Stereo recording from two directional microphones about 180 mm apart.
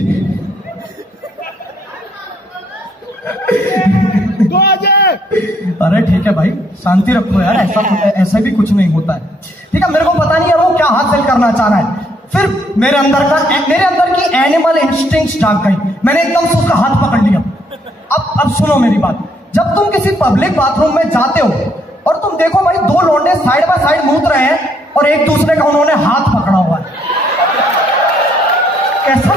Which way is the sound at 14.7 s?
5° left (ahead or behind).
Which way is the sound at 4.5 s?
60° left (ahead or behind).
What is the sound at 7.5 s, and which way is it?
A man's voice, 45° right (ahead or behind).